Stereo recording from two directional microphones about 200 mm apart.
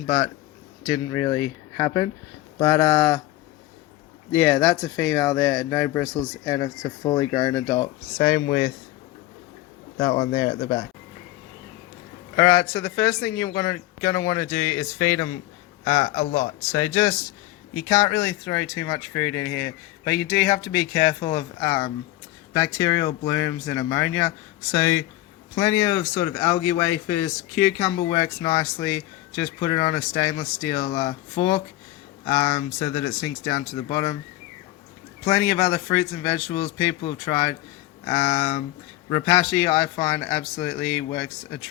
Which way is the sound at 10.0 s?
25° left (ahead or behind).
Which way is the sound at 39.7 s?
20° left (ahead or behind).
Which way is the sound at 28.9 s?
10° left (ahead or behind).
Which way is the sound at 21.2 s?
25° left (ahead or behind).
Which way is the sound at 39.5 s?
5° left (ahead or behind).